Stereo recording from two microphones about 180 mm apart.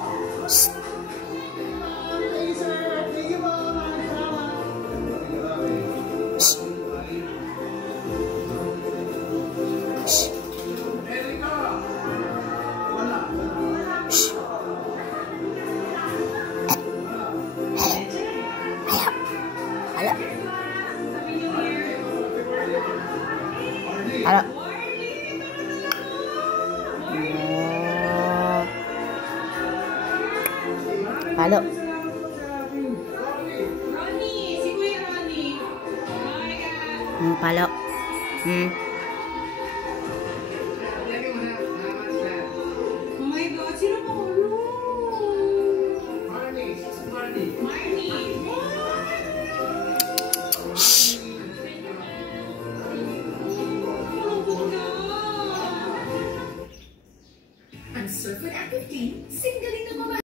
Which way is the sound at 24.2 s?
25° right (ahead or behind).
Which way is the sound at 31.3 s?
25° right (ahead or behind).